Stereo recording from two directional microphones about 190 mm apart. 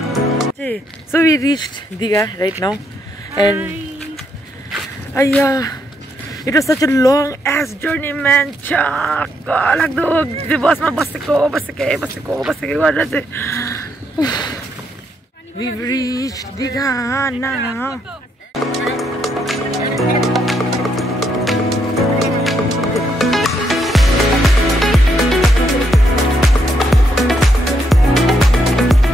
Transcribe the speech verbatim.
So we reached Diga right now, and uh, yeah, it was such a long ass journey, man. Chaka lagdo bus ma baseko baseke baseko baseke garra chai. We've reached Diga now.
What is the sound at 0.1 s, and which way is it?
Music, 5° left (ahead or behind).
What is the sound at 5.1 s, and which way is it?
Speech, 15° left (ahead or behind).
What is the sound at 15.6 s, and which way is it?
Speech, 20° left (ahead or behind).